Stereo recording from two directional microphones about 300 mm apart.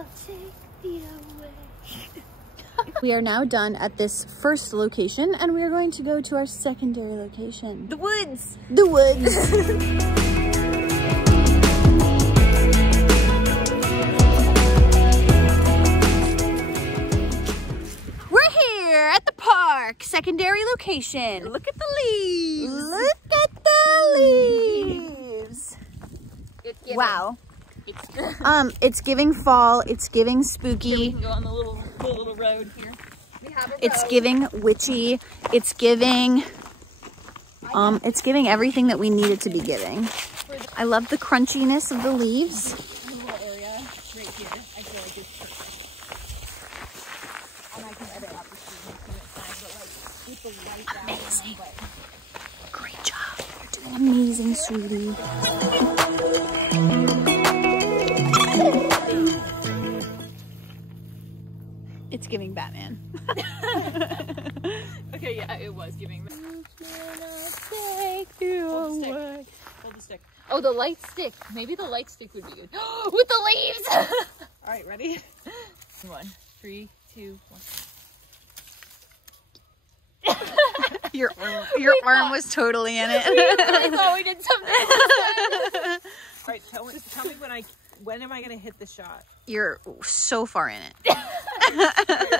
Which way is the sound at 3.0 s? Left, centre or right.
Centre.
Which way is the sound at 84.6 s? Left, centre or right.
Centre.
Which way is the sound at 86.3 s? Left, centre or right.
Centre.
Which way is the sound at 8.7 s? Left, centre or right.
Centre.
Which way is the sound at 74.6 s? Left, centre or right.
Left.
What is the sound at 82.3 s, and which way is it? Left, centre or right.
Speech, centre.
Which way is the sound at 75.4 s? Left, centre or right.
Centre.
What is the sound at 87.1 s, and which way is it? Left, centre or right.
Speech, centre.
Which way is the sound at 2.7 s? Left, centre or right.
Centre.